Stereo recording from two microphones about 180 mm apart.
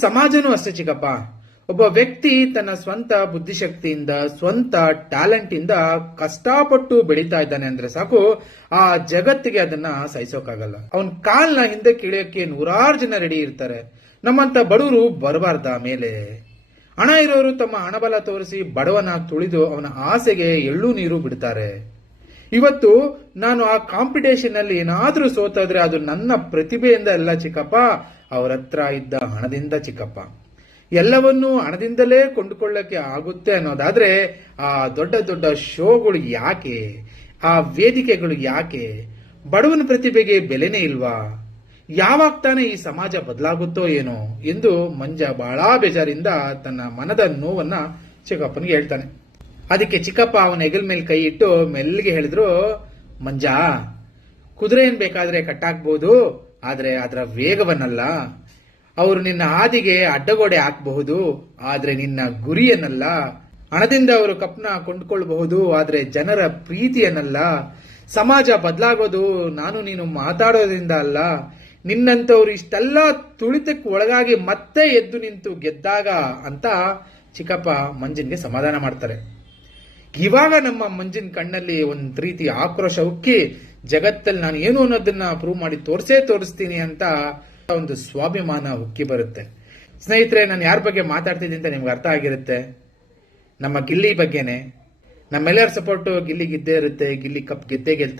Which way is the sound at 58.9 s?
20° right (ahead or behind).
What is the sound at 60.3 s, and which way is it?
Speech, 15° right (ahead or behind).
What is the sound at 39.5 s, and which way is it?
Speech, 20° right (ahead or behind).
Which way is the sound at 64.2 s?
15° right (ahead or behind).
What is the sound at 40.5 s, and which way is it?
A man's voice, 55° left (ahead or behind).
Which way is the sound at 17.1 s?
50° left (ahead or behind).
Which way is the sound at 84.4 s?
20° right (ahead or behind).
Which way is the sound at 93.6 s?
20° right (ahead or behind).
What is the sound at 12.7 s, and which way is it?
A man's voice, 15° right (ahead or behind).